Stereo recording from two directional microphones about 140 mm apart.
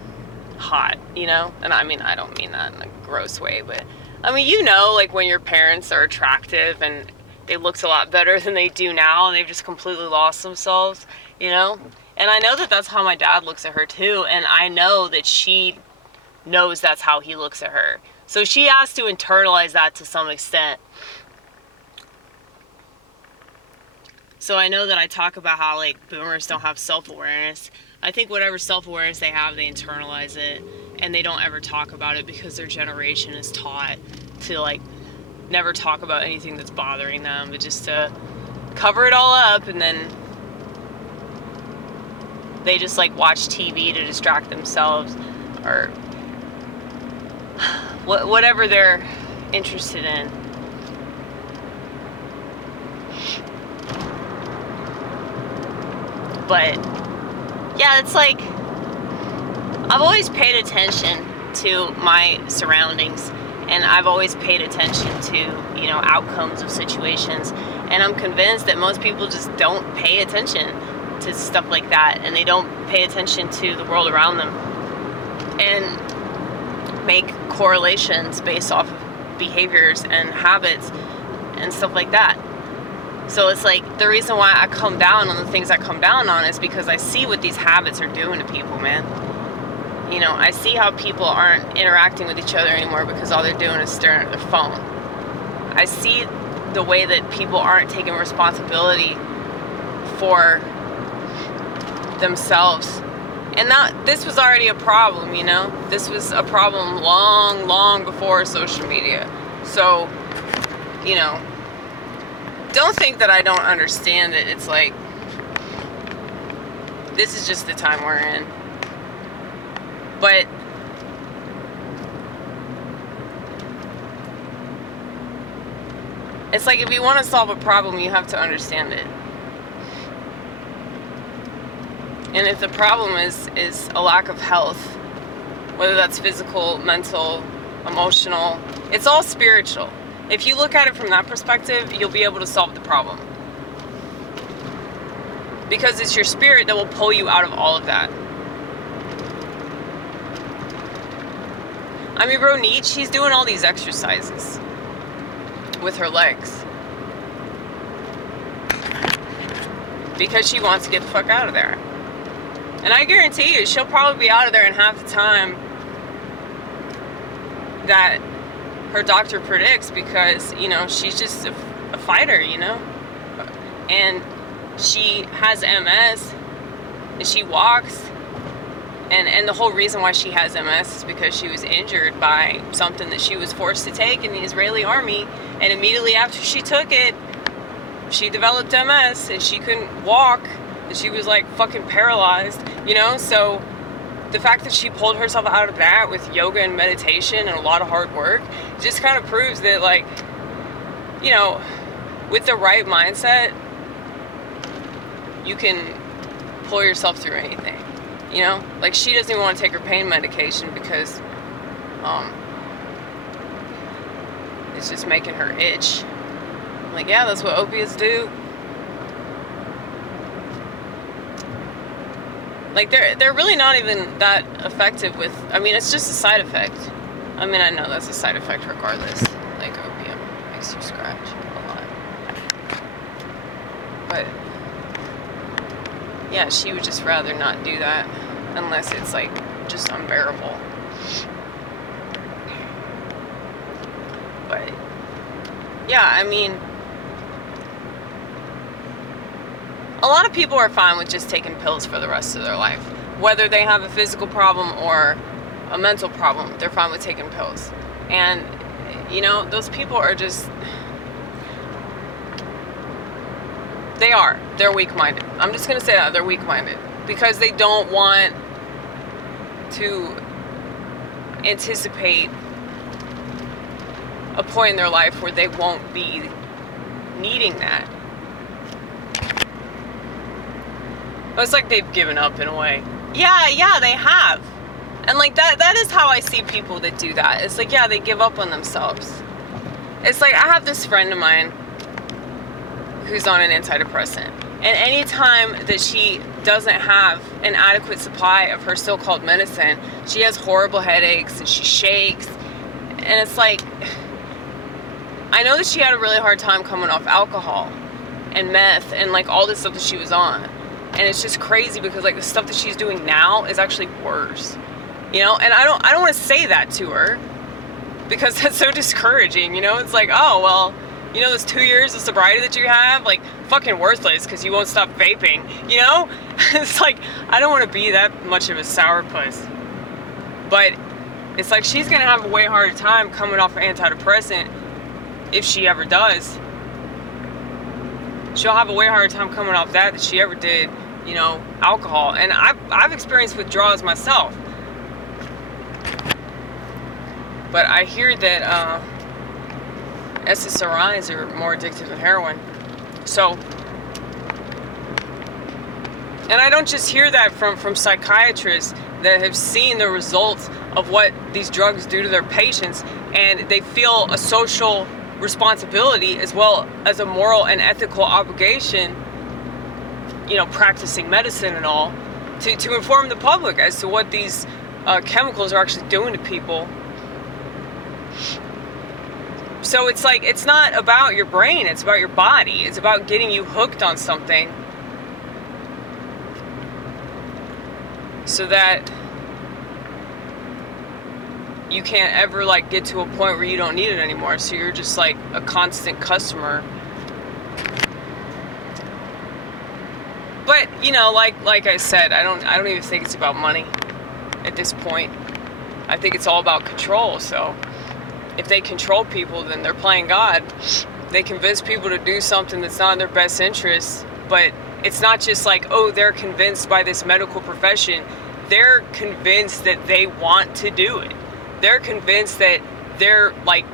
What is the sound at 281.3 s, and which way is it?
Speech, 25° right (ahead or behind).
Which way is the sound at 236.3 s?
25° right (ahead or behind).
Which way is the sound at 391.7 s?
20° right (ahead or behind).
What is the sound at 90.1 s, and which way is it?
Speech, 25° right (ahead or behind).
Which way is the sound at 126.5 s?
25° right (ahead or behind).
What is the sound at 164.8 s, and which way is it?
Speech, 25° right (ahead or behind).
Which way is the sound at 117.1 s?
25° right (ahead or behind).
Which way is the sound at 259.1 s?
25° right (ahead or behind).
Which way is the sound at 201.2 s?
25° right (ahead or behind).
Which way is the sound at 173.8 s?
20° right (ahead or behind).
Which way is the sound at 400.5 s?
25° right (ahead or behind).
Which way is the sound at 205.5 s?
20° right (ahead or behind).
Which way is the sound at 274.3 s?
25° right (ahead or behind).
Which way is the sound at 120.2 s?
25° right (ahead or behind).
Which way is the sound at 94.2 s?
25° right (ahead or behind).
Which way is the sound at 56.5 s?
25° right (ahead or behind).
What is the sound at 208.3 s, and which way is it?
Speech, 20° right (ahead or behind).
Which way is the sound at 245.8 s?
25° right (ahead or behind).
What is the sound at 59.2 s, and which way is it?
Speech, 25° right (ahead or behind).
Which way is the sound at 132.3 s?
25° right (ahead or behind).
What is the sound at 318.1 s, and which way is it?
Speech, 30° right (ahead or behind).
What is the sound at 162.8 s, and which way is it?
Speech, 20° right (ahead or behind).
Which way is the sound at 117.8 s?
25° right (ahead or behind).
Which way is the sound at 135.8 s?
25° right (ahead or behind).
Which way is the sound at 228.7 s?
30° right (ahead or behind).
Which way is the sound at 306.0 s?
25° right (ahead or behind).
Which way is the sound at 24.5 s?
20° right (ahead or behind).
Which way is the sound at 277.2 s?
20° right (ahead or behind).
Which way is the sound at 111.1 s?
25° right (ahead or behind).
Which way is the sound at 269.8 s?
20° right (ahead or behind).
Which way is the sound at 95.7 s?
25° right (ahead or behind).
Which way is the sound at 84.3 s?
25° right (ahead or behind).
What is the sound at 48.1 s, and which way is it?
Speech, 25° right (ahead or behind).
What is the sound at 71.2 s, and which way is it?
Speech, 25° right (ahead or behind).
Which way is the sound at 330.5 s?
25° right (ahead or behind).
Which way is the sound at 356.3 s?
25° right (ahead or behind).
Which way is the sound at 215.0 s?
25° right (ahead or behind).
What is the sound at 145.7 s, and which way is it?
Speech, 25° right (ahead or behind).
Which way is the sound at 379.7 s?
25° right (ahead or behind).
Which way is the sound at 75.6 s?
25° right (ahead or behind).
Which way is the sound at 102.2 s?
25° right (ahead or behind).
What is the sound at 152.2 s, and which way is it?
Speech, 25° right (ahead or behind).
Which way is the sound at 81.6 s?
25° right (ahead or behind).